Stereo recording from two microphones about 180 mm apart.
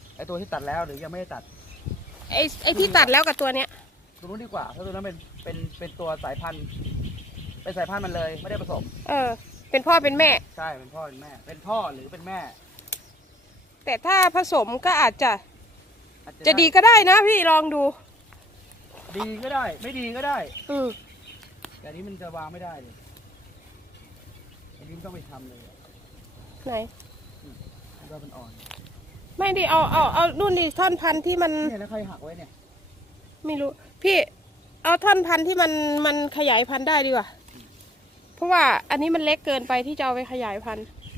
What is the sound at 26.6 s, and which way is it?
Speech, 15° right (ahead or behind).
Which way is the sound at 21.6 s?
5° left (ahead or behind).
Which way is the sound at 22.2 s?
10° left (ahead or behind).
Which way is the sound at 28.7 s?
5° left (ahead or behind).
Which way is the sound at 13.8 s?
15° left (ahead or behind).